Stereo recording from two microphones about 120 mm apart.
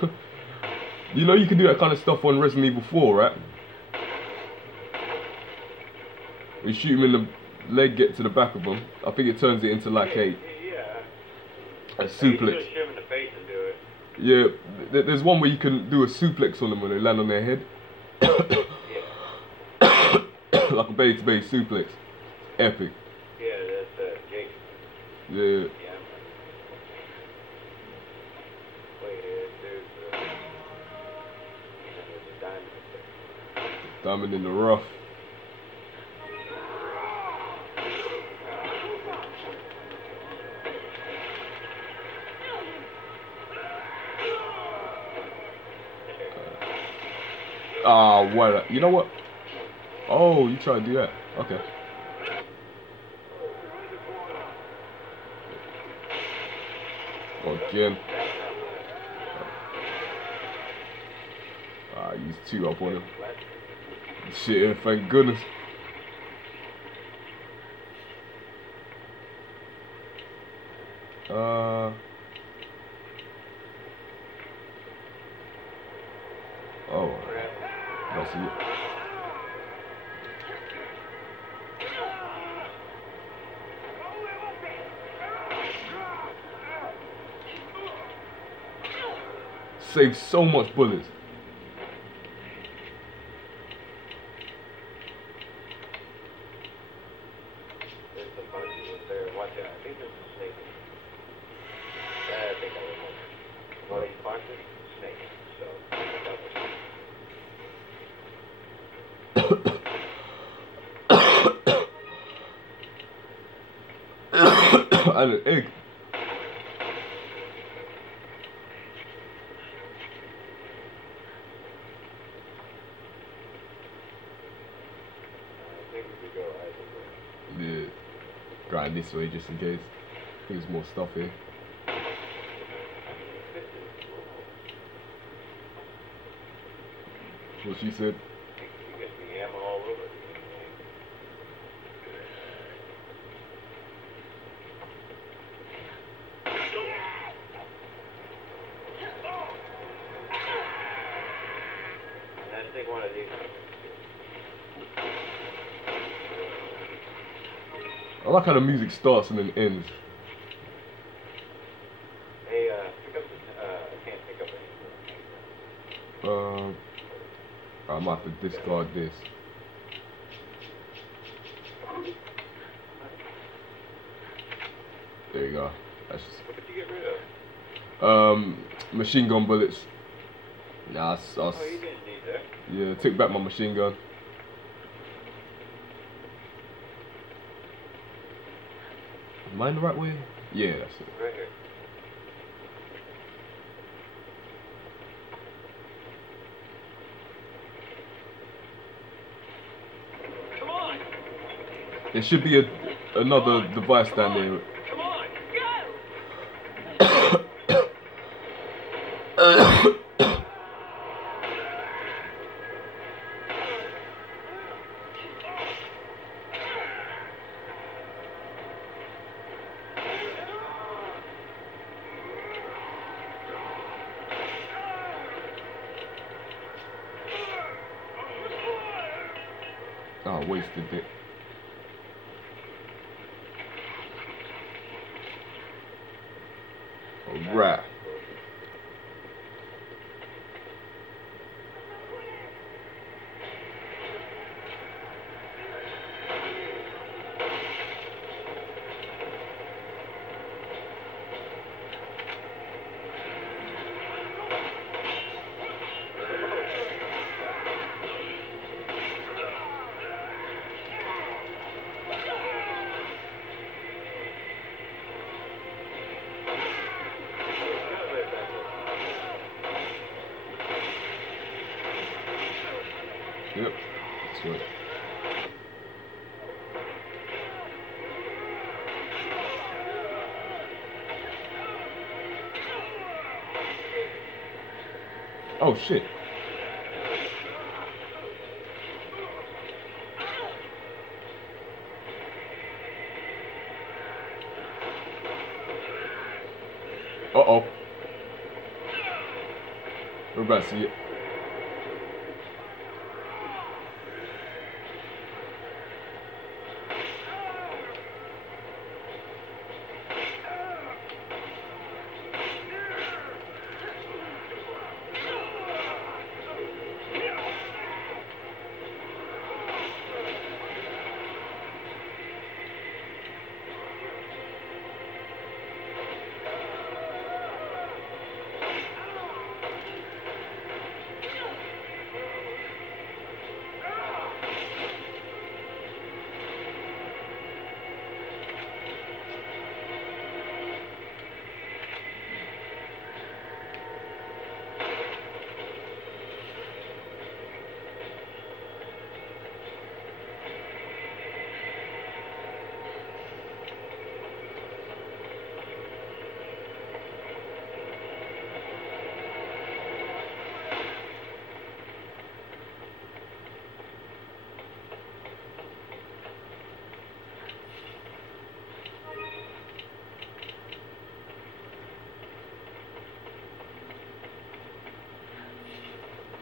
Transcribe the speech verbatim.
You know you can do that kind of stuff on Resident Evil four, right? We shoot him in the leg, get to the back of him. I think it turns it into like a a suplex. Shoot him in the face and do it. Yeah, there's one where you can do a suplex on them when they land on their head. Like a base to base suplex. Epic. Yeah, that's uh, Jake. Yeah. Yeah. Wait, there's uh, there's a diamond. Diamond in the rough. Ah, uh, what? You know what? Oh, you try to do that. Okay. Again. Ah, he's two up on him. Shit, thank goodness. Uh. Oh. That's it. Saves so much bullets. There's some bunches up there. Watch out. I think there's a snake. I think I remember. One of these boxes, snake. So, and an egg. Yeah, grind this way just in case. I think there's more stuff here. What she said. Let's take one of these. I like how the music starts and then ends. Hey, uh, pick up the, uh, I can't pick up anything. Uh, I'm about to discard this. There you go. That's just... What did you get rid of? Um, machine gun bullets. Nah, I, I, oh, you didn't need that. Yeah, took back my machine gun. Am I in the right way? Yeah, that's it. Right here. Come on. There should be a, another device down there. Come on, go. Oh, wasted it. Alright. Yep, that's right. Oh shit. Uh-oh. We're about to see it.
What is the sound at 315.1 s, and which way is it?
Vehicle, 15° right (ahead or behind).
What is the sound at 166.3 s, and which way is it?
Speech, 40° right (ahead or behind).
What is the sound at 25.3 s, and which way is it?
Speech, 45° right (ahead or behind).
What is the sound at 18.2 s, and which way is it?
Cough, 50° right (ahead or behind).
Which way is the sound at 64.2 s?
45° right (ahead or behind).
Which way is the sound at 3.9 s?
15° right (ahead or behind).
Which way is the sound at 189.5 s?
40° right (ahead or behind).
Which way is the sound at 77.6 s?
10° right (ahead or behind).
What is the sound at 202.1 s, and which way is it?
A man's voice, 40° right (ahead or behind).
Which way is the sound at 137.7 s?
45° right (ahead or behind).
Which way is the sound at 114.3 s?
40° right (ahead or behind).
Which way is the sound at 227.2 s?
15° right (ahead or behind).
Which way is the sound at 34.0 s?
45° right (ahead or behind).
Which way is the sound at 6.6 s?
45° right (ahead or behind).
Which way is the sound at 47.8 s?
45° right (ahead or behind).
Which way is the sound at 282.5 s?
15° right (ahead or behind).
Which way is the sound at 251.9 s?
15° right (ahead or behind).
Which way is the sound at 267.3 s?
15° right (ahead or behind).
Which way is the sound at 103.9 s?
15° right (ahead or behind).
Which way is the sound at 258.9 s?
15° right (ahead or behind).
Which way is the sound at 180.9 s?
40° right (ahead or behind).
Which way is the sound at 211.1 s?
15° right (ahead or behind).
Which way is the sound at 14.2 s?
35° right (ahead or behind).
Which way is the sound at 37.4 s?
15° right (ahead or behind).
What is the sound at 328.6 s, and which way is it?
Vehicle, 15° right (ahead or behind).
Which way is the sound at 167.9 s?
50° right (ahead or behind).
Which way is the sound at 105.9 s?
15° right (ahead or behind).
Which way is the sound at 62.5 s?
35° right (ahead or behind).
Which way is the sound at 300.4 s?
50° right (ahead or behind).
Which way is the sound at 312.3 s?
15° right (ahead or behind).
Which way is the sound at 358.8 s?
10° right (ahead or behind).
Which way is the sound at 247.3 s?
15° right (ahead or behind).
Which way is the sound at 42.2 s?
10° right (ahead or behind).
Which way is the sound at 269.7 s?
15° right (ahead or behind).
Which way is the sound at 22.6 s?
45° right (ahead or behind).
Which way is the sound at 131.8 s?
15° right (ahead or behind).